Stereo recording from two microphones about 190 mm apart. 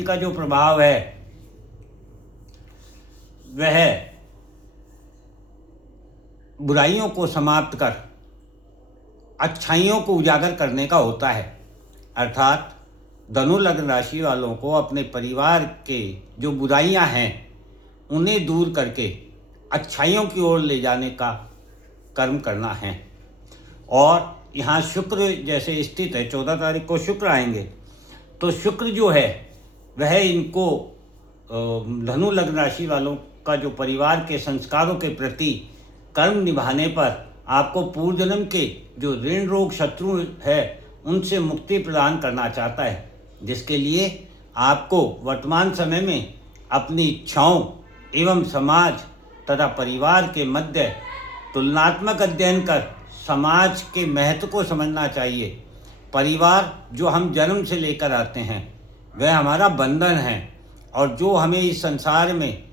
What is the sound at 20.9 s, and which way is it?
Speech, 20° right (ahead or behind).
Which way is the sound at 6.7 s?
20° right (ahead or behind).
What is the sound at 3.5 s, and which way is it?
A man's voice, 15° right (ahead or behind).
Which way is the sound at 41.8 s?
15° right (ahead or behind).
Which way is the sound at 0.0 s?
15° right (ahead or behind).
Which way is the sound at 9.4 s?
15° right (ahead or behind).